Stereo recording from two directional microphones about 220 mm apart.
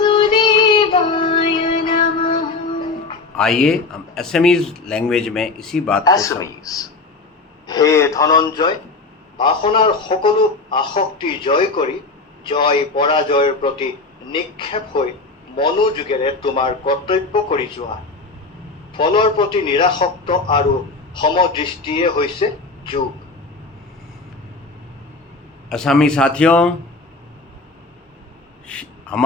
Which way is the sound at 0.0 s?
20° left (ahead or behind).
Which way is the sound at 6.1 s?
15° left (ahead or behind).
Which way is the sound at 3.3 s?
Centre (ahead or behind).